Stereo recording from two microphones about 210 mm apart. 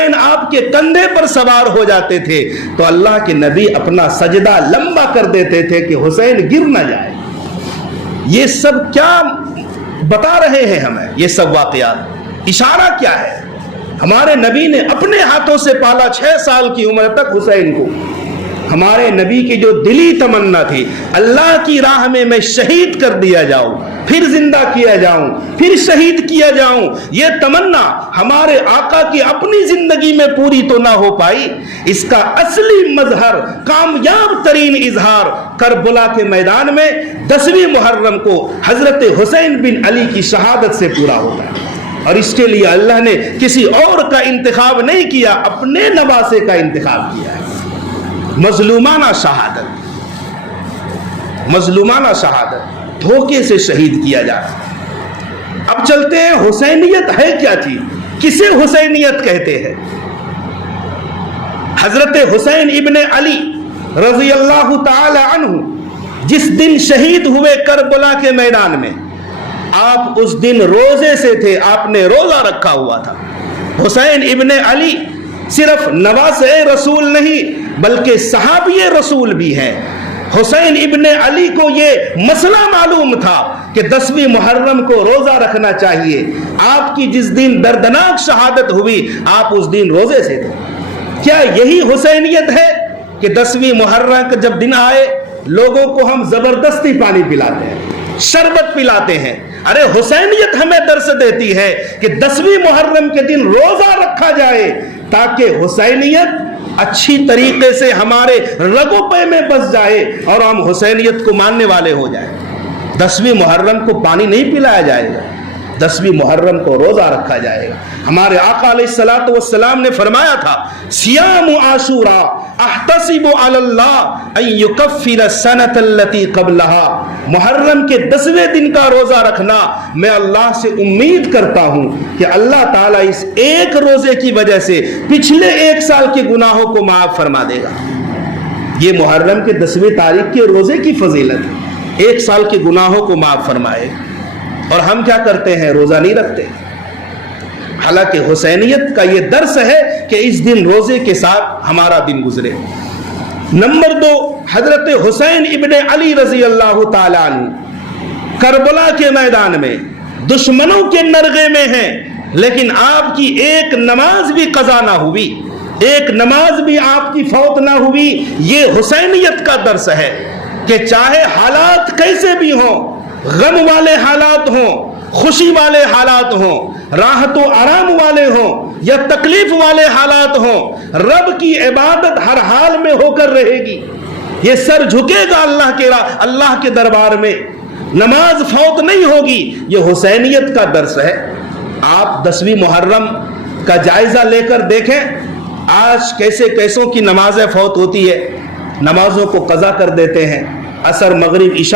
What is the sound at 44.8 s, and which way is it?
A man's voice, 55° right (ahead or behind).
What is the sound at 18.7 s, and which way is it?
A man's voice, 50° right (ahead or behind).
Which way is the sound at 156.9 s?
55° right (ahead or behind).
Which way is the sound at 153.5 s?
45° right (ahead or behind).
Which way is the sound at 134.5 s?
50° right (ahead or behind).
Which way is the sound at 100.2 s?
65° right (ahead or behind).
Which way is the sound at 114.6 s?
65° right (ahead or behind).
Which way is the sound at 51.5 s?
50° right (ahead or behind).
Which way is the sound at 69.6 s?
55° right (ahead or behind).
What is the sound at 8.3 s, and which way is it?
A man's voice, 50° right (ahead or behind).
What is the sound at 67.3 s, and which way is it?
A man's voice, 50° right (ahead or behind).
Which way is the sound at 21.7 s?
75° right (ahead or behind).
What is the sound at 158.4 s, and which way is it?
A man's voice, 50° right (ahead or behind).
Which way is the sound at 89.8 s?
45° right (ahead or behind).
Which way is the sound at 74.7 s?
50° right (ahead or behind).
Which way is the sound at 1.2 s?
55° right (ahead or behind).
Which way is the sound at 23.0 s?
55° right (ahead or behind).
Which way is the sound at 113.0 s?
50° right (ahead or behind).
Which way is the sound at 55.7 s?
50° right (ahead or behind).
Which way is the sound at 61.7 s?
50° right (ahead or behind).